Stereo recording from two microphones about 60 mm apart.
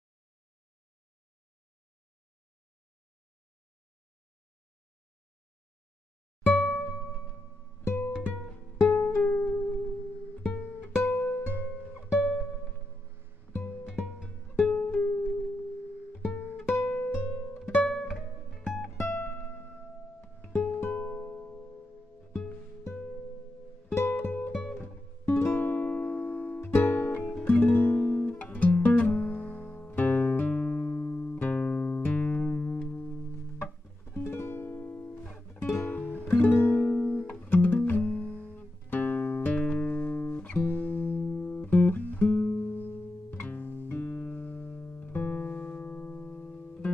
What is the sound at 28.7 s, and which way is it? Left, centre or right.
Music, left.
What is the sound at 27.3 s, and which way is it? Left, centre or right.
Music, centre.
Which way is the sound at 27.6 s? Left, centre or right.
Left.